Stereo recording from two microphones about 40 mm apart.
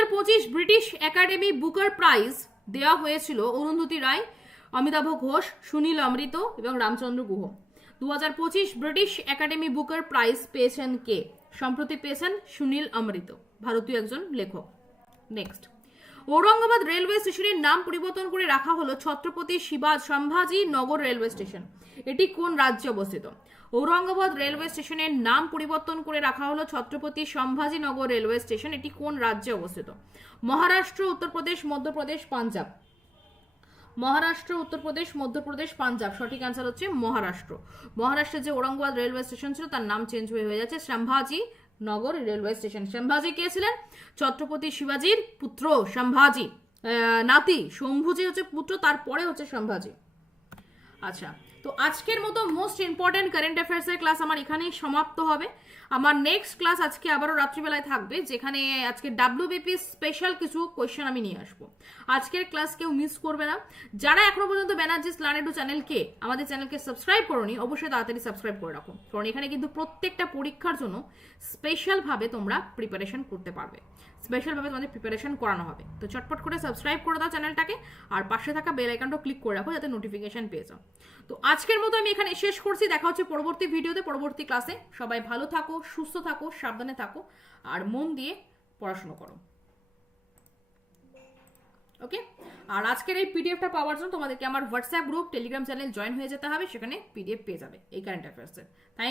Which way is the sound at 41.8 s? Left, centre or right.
Centre.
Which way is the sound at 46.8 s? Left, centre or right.
Centre.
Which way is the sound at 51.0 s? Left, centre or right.
Centre.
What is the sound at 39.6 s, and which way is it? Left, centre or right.
A woman's voice, centre.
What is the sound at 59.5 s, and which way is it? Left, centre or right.
A woman's voice, centre.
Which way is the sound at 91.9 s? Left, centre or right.
Centre.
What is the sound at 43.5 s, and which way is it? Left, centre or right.
A woman's voice, centre.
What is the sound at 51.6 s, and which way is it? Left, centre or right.
A woman's voice, centre.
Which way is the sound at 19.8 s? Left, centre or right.
Centre.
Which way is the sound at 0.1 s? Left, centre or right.
Centre.